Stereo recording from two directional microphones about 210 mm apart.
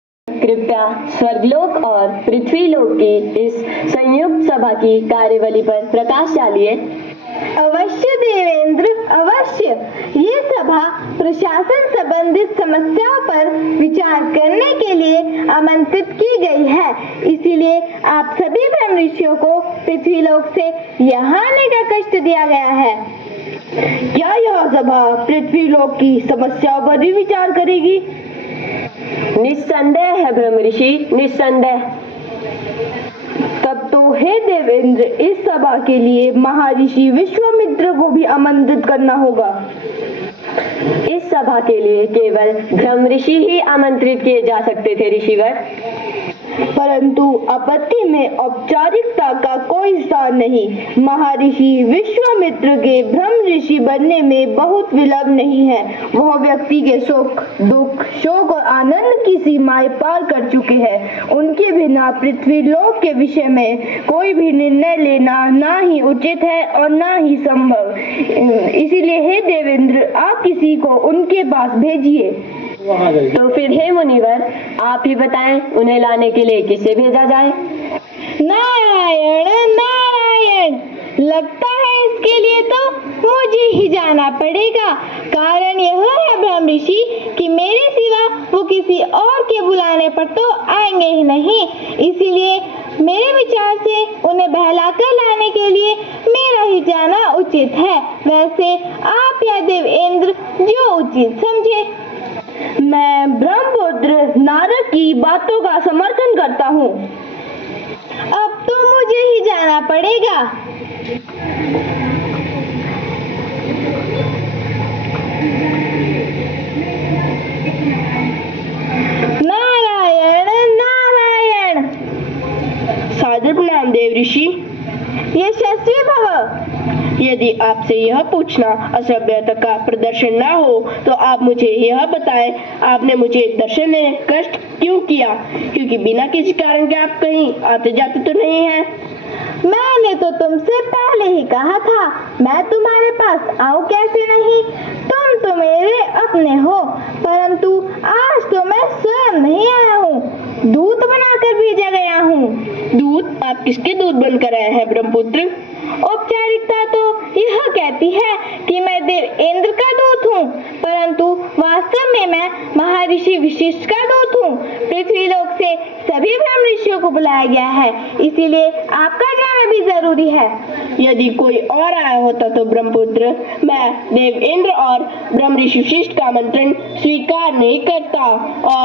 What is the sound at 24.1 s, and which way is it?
A woman's voice, 30° right (ahead or behind).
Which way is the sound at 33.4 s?
30° right (ahead or behind).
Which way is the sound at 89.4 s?
35° right (ahead or behind).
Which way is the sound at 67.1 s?
30° right (ahead or behind).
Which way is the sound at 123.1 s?
30° right (ahead or behind).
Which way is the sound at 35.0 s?
25° right (ahead or behind).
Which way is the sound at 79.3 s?
30° right (ahead or behind).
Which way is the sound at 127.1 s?
30° right (ahead or behind).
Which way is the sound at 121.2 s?
35° right (ahead or behind).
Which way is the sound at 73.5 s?
30° right (ahead or behind).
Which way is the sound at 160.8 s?
30° right (ahead or behind).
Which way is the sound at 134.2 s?
30° right (ahead or behind).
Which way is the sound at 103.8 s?
35° right (ahead or behind).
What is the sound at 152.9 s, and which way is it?
A child's voice, 25° right (ahead or behind).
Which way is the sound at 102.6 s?
30° right (ahead or behind).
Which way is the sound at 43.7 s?
30° right (ahead or behind).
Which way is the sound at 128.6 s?
30° right (ahead or behind).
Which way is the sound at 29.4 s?
25° right (ahead or behind).